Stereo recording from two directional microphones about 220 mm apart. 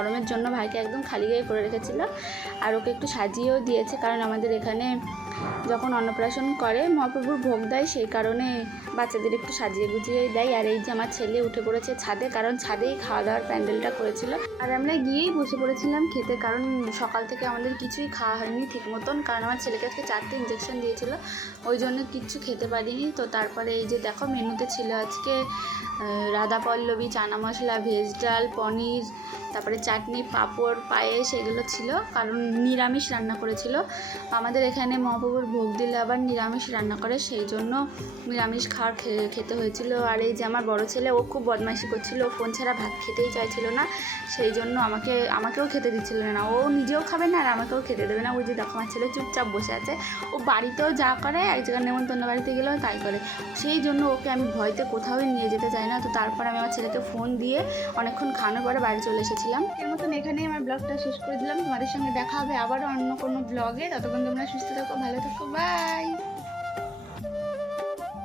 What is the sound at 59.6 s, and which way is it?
Speech, centre (ahead or behind).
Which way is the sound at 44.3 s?
15° right (ahead or behind).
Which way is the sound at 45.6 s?
15° right (ahead or behind).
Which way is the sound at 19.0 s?
15° right (ahead or behind).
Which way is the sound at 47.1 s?
15° right (ahead or behind).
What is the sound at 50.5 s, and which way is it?
Speech, 15° right (ahead or behind).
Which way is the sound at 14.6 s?
15° right (ahead or behind).